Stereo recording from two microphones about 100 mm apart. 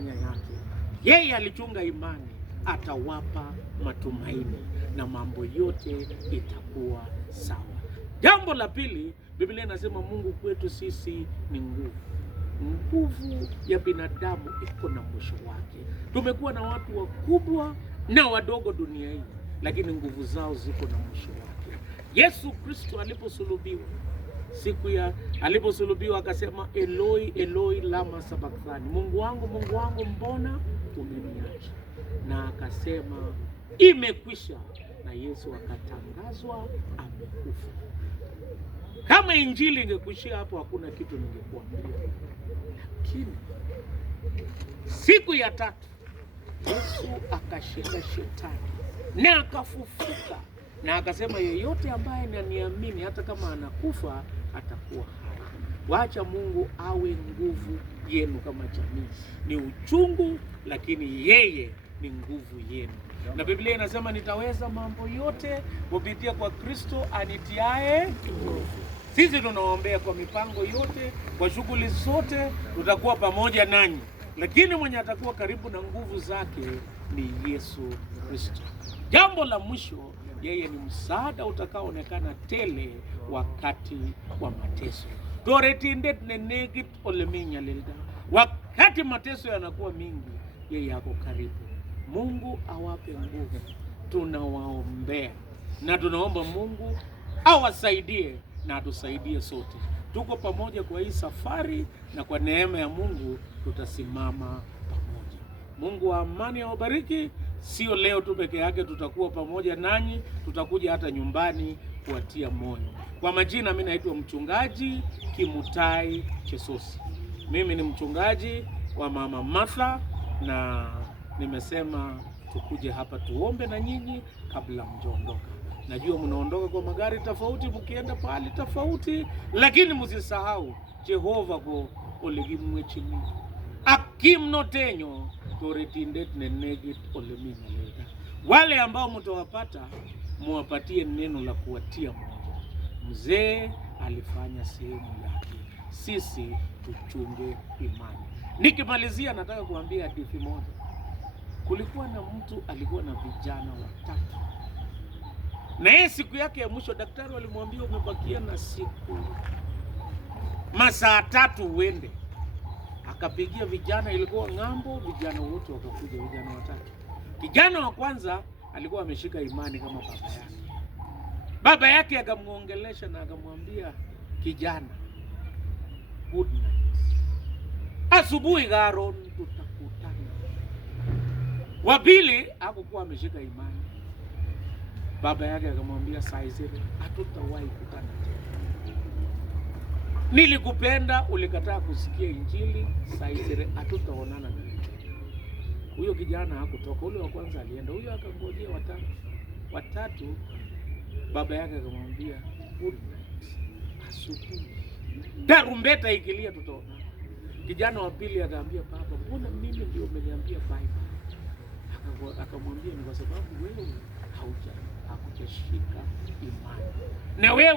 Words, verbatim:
yake. Yeye alichunga imani, atawapa matumaini na mambo yote itakuwa sawa. Jambo la pili, Biblia inasema Mungu kwetu sisi ni nguvu. Nguvu ya binadamu iko na mwisho wake. Tumekuwa na watu wakubwa na wadogo dunia hii, lakini nguvu zao ziko na mwisho wake. Yesu Kristo aliposulubiwa, siku ya aliposulubiwa akasema Eloi Eloi lama sabakthani, Mungu wangu Mungu wangu mbona umeniacha? Na akasema imekwisha, na Yesu akatangazwa amekufa. Kama injili ingekuishia hapo, hakuna kitu ningekuambia. Lakini siku ya tatu Yesu akashinda shetani na akafufuka, na akasema yeyote ambaye ananiamini hata kama anakufa atakuwa hai. Wacha Mungu awe nguvu yenu kama jamii. Ni uchungu, lakini yeye ni nguvu yenu. Na Biblia inasema nitaweza mambo yote kupitia kwa Kristo anitiae nguvu. Sisi tunaombea kwa mipango yote, kwa shughuli zote, tutakuwa pamoja nanyi. Lakini mwenye atakuwa karibu na nguvu zake ni Yesu Kristo. Jambo la mwisho, yeye ni msaada utakaoonekana tele wakati wa mateso. Toretinde nenegit oleminya lelda. Wakati mateso yanakuwa mingi, yeye yako karibu. Mungu awape nguvu. Tunawaombea na tunaomba Mungu awasaidie na atusaidie sote. Tuko pamoja kwa hii safari, na kwa neema ya Mungu tutasimama pamoja. Mungu wa amani awabariki. Sio leo tu peke yake tutakuwa pamoja nanyi, tutakuja hata nyumbani kuatia moyo. Kwa majina, mimi naitwa mchungaji Kimutai Chesosi. Mimi ni mchungaji wa Mama Martha, na nimesema tukuje hapa tuombe na nyinyi kabla mjondoka. Najua mnaondoka kwa magari tofauti, mkienda pale tofauti, lakini msisahau Jehova ko olegimwe chini. Akimnotenyo toretindet nenegit oleminya leda. Wale ambao mtawapata, muwapatie neno la kuwatia moyo. Mzee alifanya sehemu yake, sisi tuchunge imani. Nikimalizia nataka kuambia hadithi moja. Kulikuwa na mtu alikuwa na vijana watatu. Na yeye siku yake ya mwisho daktari walimwambia umebakia na siku masaa tatu uende. Akapigia vijana, ilikuwa ng'ambo, vijana wote wakakuja, vijana watatu. Kijana wa kwanza alikuwa ameshika imani kama baba yake. Baba yake akamuongelesha na akamwambia, kijana, good night. Asubuhi garon tutakutana. Wa pili hakukuwa ameshika imani. Baba yake akamwambia, saizi hatutawahi kukutana tena. Nilikupenda, ulikataa kusikia injili, saizi hatutaonana tena. Huyo kijana hakutoka. Ule wa kwanza alienda, huyo akangojea watatu. Watatu baba yake akamwambia, good night. Asubuhi tarumbeta ikilia tutaona. Kijana wa pili akaambia, baba, mbona mimi ndio umeniambia bye bye? Akamwambia, ni kwa sababu wewe hauja hakujashika imani. Na wewe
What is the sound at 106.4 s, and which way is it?
A man's voice, 40° left (ahead or behind).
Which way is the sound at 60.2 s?
50° left (ahead or behind).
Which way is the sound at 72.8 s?
40° left (ahead or behind).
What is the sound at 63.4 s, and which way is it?
Speech, 45° left (ahead or behind).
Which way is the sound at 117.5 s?
40° left (ahead or behind).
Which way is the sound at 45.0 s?
40° left (ahead or behind).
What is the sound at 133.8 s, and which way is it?
A man's voice, 45° left (ahead or behind).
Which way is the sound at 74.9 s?
35° left (ahead or behind).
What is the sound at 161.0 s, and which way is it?
Speech, 35° left (ahead or behind).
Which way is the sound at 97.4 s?
50° left (ahead or behind).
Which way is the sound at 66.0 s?
40° left (ahead or behind).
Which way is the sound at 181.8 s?
40° left (ahead or behind).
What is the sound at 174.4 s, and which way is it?
Speech, 40° left (ahead or behind).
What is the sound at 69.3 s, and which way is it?
Speech, 40° left (ahead or behind).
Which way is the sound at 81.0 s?
55° left (ahead or behind).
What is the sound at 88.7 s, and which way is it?
A man's voice, 40° left (ahead or behind).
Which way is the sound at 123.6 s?
45° left (ahead or behind).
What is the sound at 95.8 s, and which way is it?
A man's voice, 55° left (ahead or behind).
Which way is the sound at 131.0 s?
50° left (ahead or behind).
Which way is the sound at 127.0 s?
45° left (ahead or behind).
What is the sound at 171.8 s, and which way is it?
Speech, 40° left (ahead or behind).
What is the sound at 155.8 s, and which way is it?
Speech, 40° left (ahead or behind).